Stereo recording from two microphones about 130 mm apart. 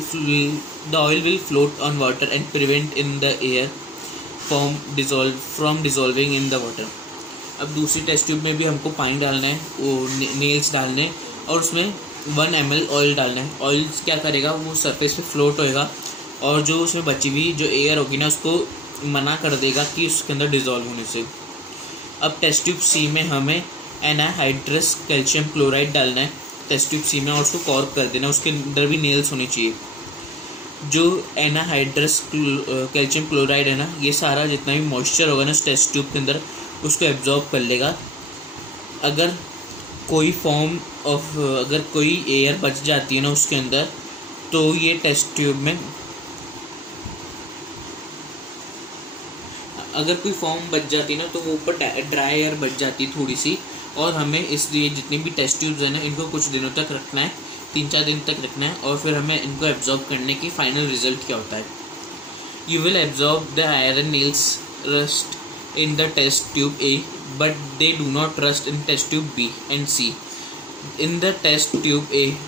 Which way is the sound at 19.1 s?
55° left (ahead or behind).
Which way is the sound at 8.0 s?
40° left (ahead or behind).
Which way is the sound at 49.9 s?
50° left (ahead or behind).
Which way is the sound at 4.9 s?
55° left (ahead or behind).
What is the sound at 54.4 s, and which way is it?
Speech, 45° left (ahead or behind).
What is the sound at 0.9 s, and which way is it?
Speech, 60° left (ahead or behind).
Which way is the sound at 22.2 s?
60° left (ahead or behind).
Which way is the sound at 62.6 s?
40° left (ahead or behind).